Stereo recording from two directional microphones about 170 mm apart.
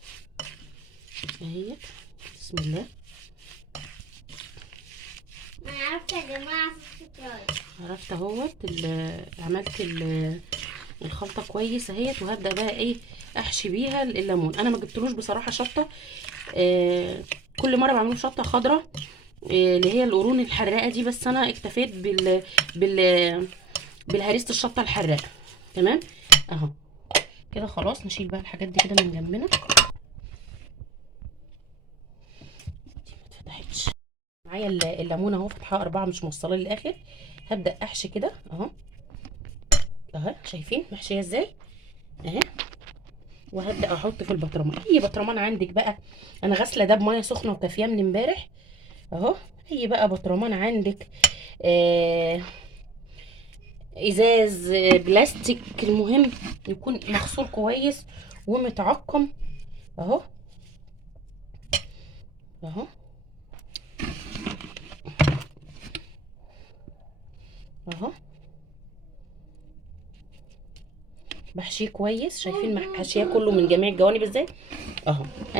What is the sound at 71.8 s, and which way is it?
Speech, 30° right (ahead or behind).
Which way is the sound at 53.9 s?
35° right (ahead or behind).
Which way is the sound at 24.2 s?
30° right (ahead or behind).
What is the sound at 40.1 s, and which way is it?
Speech, 30° right (ahead or behind).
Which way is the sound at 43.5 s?
40° right (ahead or behind).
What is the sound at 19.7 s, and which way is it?
Speech, 35° right (ahead or behind).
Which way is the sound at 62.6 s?
30° right (ahead or behind).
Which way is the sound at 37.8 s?
25° right (ahead or behind).